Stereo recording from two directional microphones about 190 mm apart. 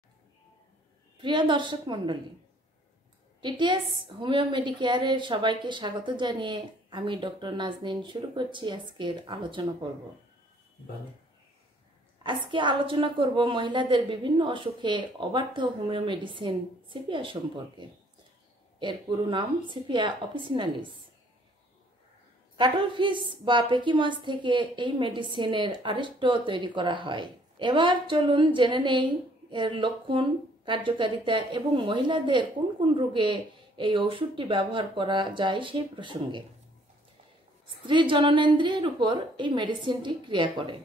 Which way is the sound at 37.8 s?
25° right (ahead or behind).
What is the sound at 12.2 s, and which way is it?
Speech, 25° right (ahead or behind).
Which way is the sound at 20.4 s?
25° right (ahead or behind).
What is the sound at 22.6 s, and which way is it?
Speech, 25° right (ahead or behind).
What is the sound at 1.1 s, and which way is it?
Speech, 25° right (ahead or behind).